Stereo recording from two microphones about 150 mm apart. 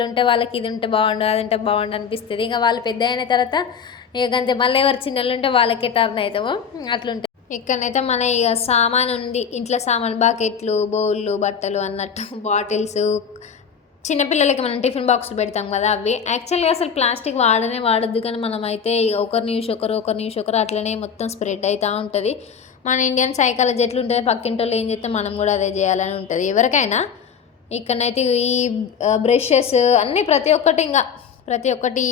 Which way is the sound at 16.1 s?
50° left (ahead or behind).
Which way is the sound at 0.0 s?
35° left (ahead or behind).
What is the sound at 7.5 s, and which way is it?
A woman's voice, 55° left (ahead or behind).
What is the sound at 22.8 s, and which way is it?
A woman's voice, 55° left (ahead or behind).